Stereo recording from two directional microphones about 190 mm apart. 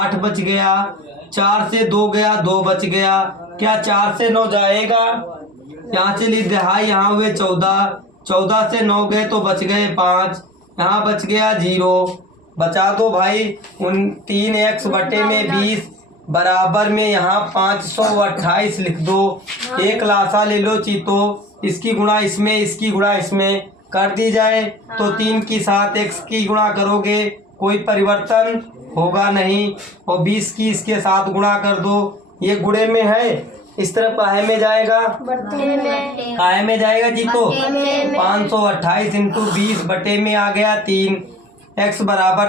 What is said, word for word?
आठ बच गया, चार से दो गया, दो बच गया। क्या चार से नौ जाएगा? यहाँ चली दहाई, यहाँ हुए चौदह, चौदह से नौ गए तो बच गए पाँच, यहाँ बच गया जीरो। बचा दो भाई। उन तीन एक्स बटे में बीस बराबर में यहाँ पाँच सौ अट्ठाईस लिख दो। एक लासा ले लो चीतो, इसकी गुणा इसमें, इसकी गुणा इसमें कर दी जाए तो तीन की सात एक्स की गुणा करोगे कोई परिवर्तन होगा नहीं, और बीस की इसके साथ गुणा कर दो। ये गुणे में है, इस तरफ काहे में जाएगा? काहे में जाएगा जीतो? पाँच सौ अट्ठाईस इंटू बीस बटे में आ गया तीन, एक्स बराबर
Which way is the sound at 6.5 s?
20° right (ahead or behind).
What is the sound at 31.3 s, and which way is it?
Speech, 10° right (ahead or behind).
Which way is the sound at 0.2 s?
20° right (ahead or behind).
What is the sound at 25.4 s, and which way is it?
Speech, 15° right (ahead or behind).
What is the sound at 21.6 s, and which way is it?
Speech, 10° right (ahead or behind).